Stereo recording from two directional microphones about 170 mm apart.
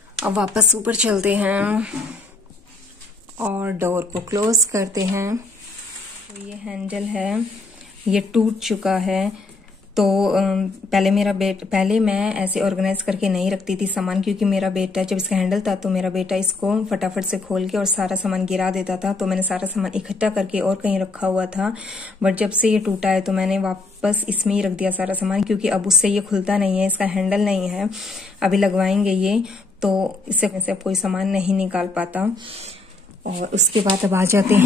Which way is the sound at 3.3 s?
15° right (ahead or behind).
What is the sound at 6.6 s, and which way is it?
A woman's voice, 5° right (ahead or behind).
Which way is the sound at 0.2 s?
5° right (ahead or behind).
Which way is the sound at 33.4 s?
45° right (ahead or behind).